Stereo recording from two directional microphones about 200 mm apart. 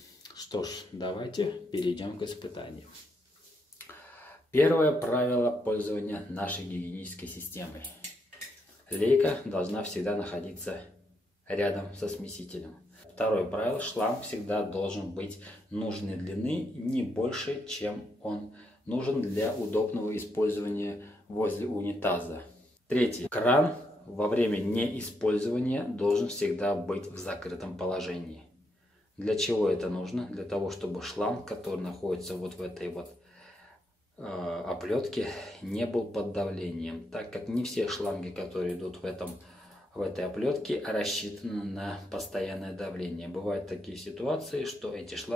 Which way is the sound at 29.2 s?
5° left (ahead or behind).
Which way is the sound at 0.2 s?
20° left (ahead or behind).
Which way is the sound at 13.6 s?
5° left (ahead or behind).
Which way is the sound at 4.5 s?
10° left (ahead or behind).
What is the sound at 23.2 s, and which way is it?
Speech, 5° left (ahead or behind).